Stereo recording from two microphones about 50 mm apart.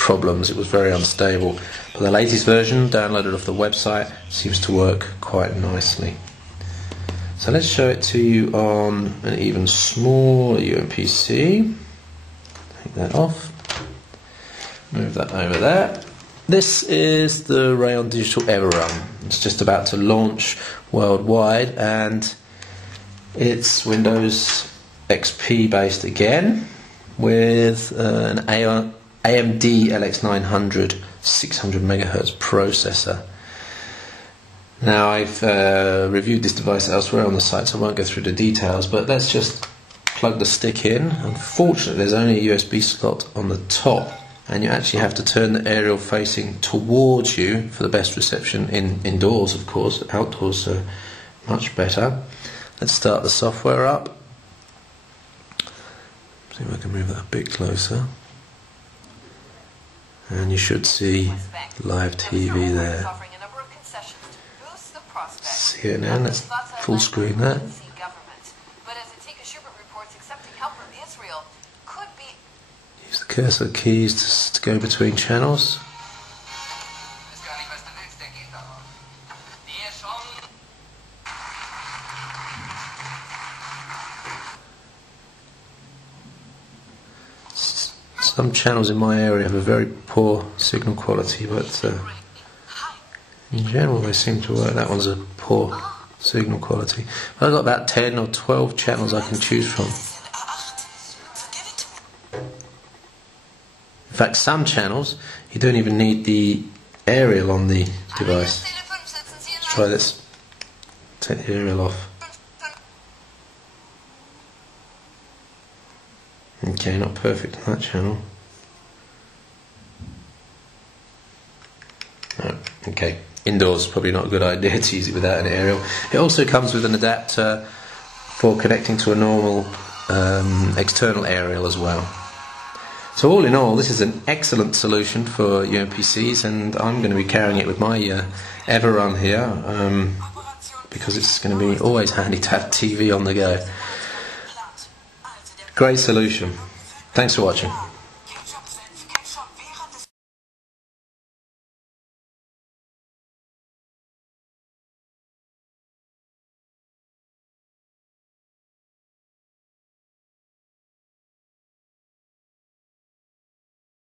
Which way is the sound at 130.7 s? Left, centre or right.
Left.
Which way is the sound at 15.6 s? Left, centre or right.
Centre.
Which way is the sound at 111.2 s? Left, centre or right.
Left.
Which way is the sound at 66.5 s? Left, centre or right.
Centre.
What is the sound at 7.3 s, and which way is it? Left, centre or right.
Speech, left.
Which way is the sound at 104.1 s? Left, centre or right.
Left.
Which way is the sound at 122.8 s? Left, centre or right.
Left.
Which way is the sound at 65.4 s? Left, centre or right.
Left.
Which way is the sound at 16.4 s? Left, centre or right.
Left.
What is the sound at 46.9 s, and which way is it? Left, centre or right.
Speech, centre.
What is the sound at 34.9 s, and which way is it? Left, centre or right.
Speech, left.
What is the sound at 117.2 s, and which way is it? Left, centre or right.
Speech, left.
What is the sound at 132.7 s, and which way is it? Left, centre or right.
Music, centre.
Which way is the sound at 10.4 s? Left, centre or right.
Left.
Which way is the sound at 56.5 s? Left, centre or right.
Left.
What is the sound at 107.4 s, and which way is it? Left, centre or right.
Speech, left.